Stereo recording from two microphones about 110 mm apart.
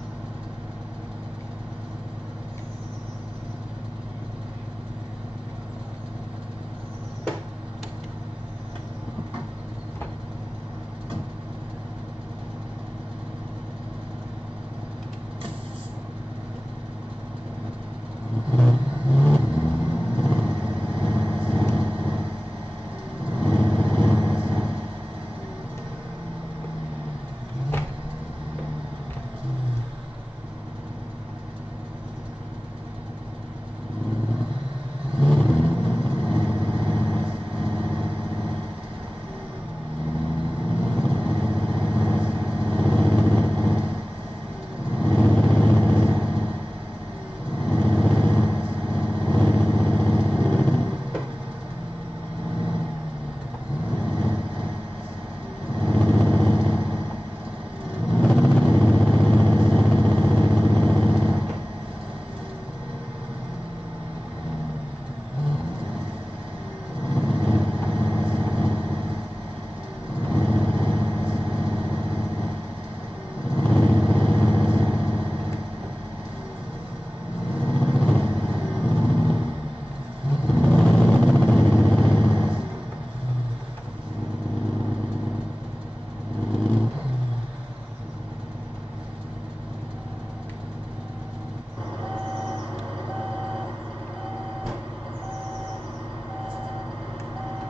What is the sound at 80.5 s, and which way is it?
Vehicle, 10° left (ahead or behind).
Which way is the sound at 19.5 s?
15° right (ahead or behind).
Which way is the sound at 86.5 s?
10° left (ahead or behind).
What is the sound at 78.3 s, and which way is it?
Vehicle, 15° right (ahead or behind).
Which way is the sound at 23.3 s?
15° right (ahead or behind).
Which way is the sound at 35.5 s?
15° right (ahead or behind).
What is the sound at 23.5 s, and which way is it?
Vehicle, 10° left (ahead or behind).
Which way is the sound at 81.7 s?
10° right (ahead or behind).